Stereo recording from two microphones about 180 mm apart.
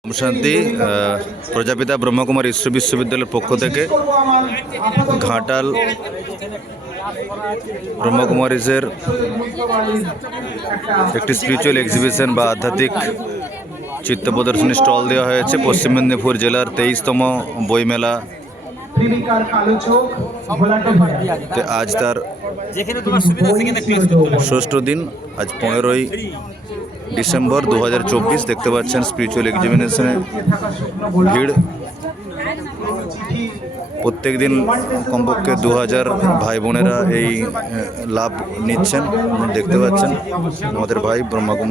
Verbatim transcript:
ओम शांति प्रजापिता ब्रह्मकुमारी ईश्वर विश्वविद्यालय पक्ष থেকে घाटाल ब्रह्मकुमारीजের একটি স্পিরিচুয়াল এক্সিবিশন বা আধ্যাত্মিক চিত্ত প্রদর্শনী স্টল দেওয়া হয়েছে পশ্চিম মেদিনীপুর জেলার তেইশতম বইমেলা আজ তার ষষ্ঠ দিন আজ পনেরোই ডিসেম্বর दो हज़ार चौबीस देखते पाচ্ছেন স্পিরিচুয়াল এক্সিবিশনে ভিড় প্রত্যেক দিন কমপক্ষে দু হাজার ভাই বোনেরা এই লাভ নিচ্ছেন দেখতে পাচ্ছেন আমাদের ভাই ব্রহ্মকুমার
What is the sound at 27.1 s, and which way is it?
Speech, centre (ahead or behind).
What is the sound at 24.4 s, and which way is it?
A man's voice, 5° right (ahead or behind).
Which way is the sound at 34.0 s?
5° left (ahead or behind).